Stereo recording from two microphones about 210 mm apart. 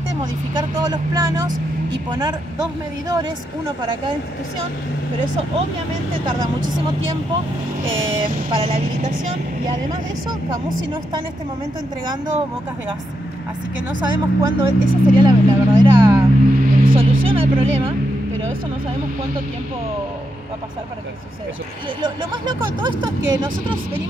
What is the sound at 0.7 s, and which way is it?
Vehicle, 20° right (ahead or behind).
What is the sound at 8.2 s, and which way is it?
Vehicle, 25° right (ahead or behind).